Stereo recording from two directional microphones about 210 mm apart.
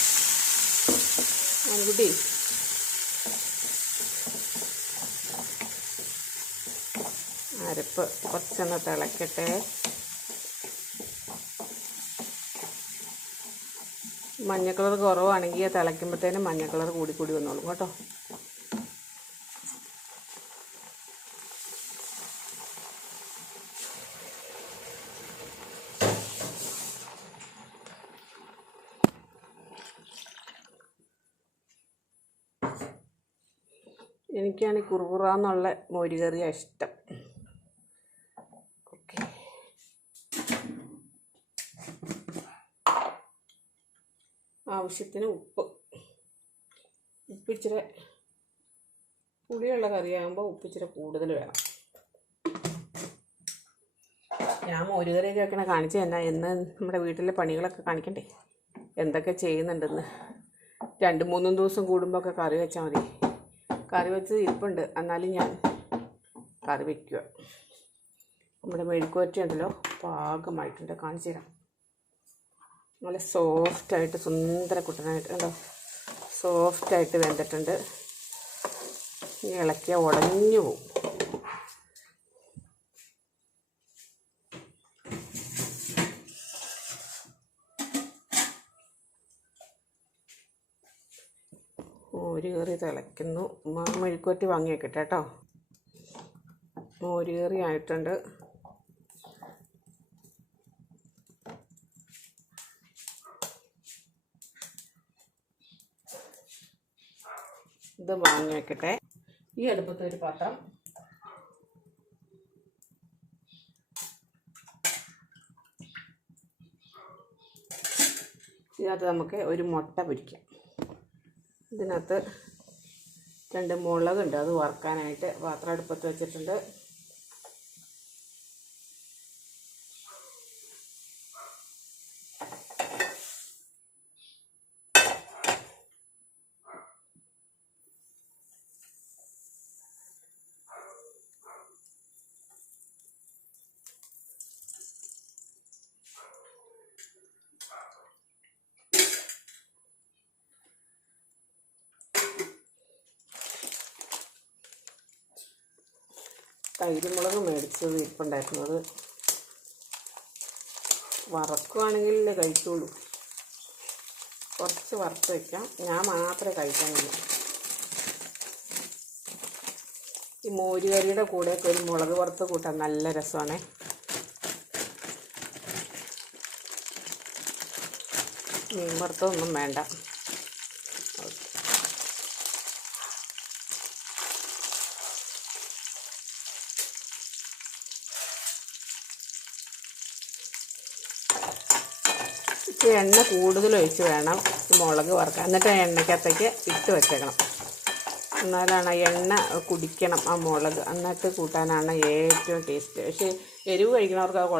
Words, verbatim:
കുട്ടി അരപ്പ് കുറച്ചൊന്ന് തിളക്കട്ടെ. മഞ്ഞ കളർ കുറവാണെങ്കിൽ തിളയ്ക്കുമ്പോഴത്തേനും മഞ്ഞ കളർ കൂടി കൂടി വന്നോളും കേട്ടോ. എനിക്കാണ് ഈ കുറുകുറാന്നുള്ള മോരുകറിയാണ് ഇഷ്ടം. ഓക്കെ, ആവശ്യത്തിന് ഉപ്പ്. ഉപ്പ് ഇച്ചിരി പുളിയുള്ള കറിയാകുമ്പോൾ ഉപ്പ് ഇച്ചിരി കൂടുതൽ വേണം. ഞാൻ മോരുകറിയൊക്കെ വെക്കണ കാണിച്ചു തന്നെ എന്ന് നമ്മുടെ വീട്ടിലെ പണികളൊക്കെ കാണിക്കണ്ടേ, എന്തൊക്കെ ചെയ്യുന്നുണ്ടെന്ന്. രണ്ട് മൂന്നും ദിവസം കൂടുമ്പോൾ ഒക്കെ കറി വെച്ചാൽ മതി. കറി വെച്ച് ഇരിപ്പുണ്ട്, എന്നാലും ഞാൻ കറി വയ്ക്കുക. നമ്മുടെ മെഴുക്കുവരട്ടി ഉണ്ടല്ലോ പാകമായിട്ടുണ്ട്, കാണിച്ചു തരാം. നല്ല സോഫ്റ്റായിട്ട് സുന്ദര കുട്ടനായിട്ട് കണ്ടോ, സോഫ്റ്റായിട്ട് വെന്തിട്ടുണ്ട്. ഇളക്കിയാൽ ഉടഞ്ഞു പോവും. മോര് കറി തിളയ്ക്കുന്നു. മെഴുക്കുവരട്ടി വാങ്ങി വെക്കട്ടെ കേട്ടോ. മോര് കറി ആയിട്ടുണ്ട്. ഇത് വാങ്ങി വെക്കട്ടെ. ഈ അടുപ്പത്ത് ഒരു പാത്രം, ഇതിനകത്ത് നമുക്ക് ഒരു മുട്ട പൊരിക്കാം. ഇതിനകത്ത് രണ്ട് മുളകുണ്ട്, അത് വറുക്കാനായിട്ട് പാത്രം അടുപ്പത്ത് വെച്ചിട്ടുണ്ട്. തൈരുമുളക് മേടിച്ചത് ഇരിപ്പുണ്ടായിരുന്നത് വറക്കുവാണെങ്കിലേ കഴിക്കുള്ളൂ. കുറച്ച് വറുത്ത് വയ്ക്കാം, ഞാൻ മാത്രമേ കഴിക്കാനുള്ളൂ. ഈ മോരുകറിയുടെ കൂടെയൊക്കെ ഒരു മുളക് വറുത്ത് കൂട്ടാൻ നല്ല രസമാണ്. മീൻ വറുത്തൊന്നും വേണ്ട. എണ്ണ കൂടുതൽ ഒഴിച്ച് വേണം മുളക് വറുക്കാൻ. എന്നിട്ട് എണ്ണയ്ക്കകത്തേക്ക് ഇട്ട് വെച്ചേക്കണം, എന്നാലാണ് എണ്ണ കുടിക്കണം ആ മുളക്, എന്നിട്ട് കൂട്ടാനാണ് ഏറ്റവും ടേസ്റ്റ്. പക്ഷേ എരിവ് കഴിക്കണവർക്ക് അത്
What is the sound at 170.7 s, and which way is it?
Speech, 15° right (ahead or behind).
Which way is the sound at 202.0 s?
Centre (ahead or behind).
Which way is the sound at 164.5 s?
15° right (ahead or behind).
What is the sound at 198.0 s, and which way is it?
Stir, 5° right (ahead or behind).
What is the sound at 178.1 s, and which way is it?
Speech, 5° left (ahead or behind).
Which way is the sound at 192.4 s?
5° left (ahead or behind).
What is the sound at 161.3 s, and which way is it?
Speech, 15° right (ahead or behind).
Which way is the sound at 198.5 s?
15° left (ahead or behind).